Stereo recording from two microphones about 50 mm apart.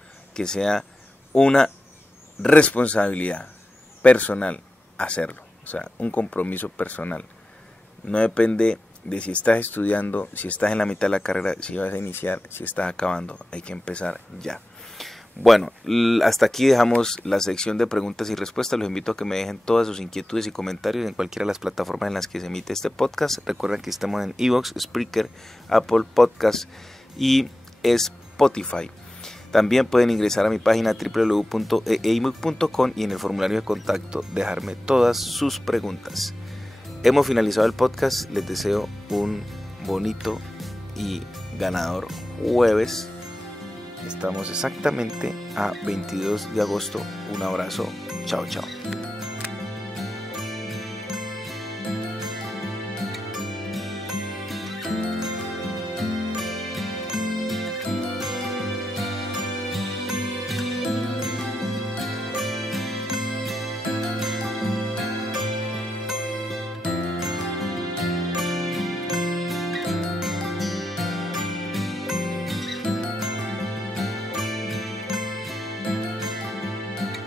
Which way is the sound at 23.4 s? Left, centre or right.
Centre.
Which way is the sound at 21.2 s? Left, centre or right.
Centre.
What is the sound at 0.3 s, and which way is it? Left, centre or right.
Speech, centre.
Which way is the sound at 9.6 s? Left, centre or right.
Left.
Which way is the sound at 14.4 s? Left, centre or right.
Centre.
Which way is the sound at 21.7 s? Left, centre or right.
Centre.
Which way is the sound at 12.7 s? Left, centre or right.
Centre.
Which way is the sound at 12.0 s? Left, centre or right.
Left.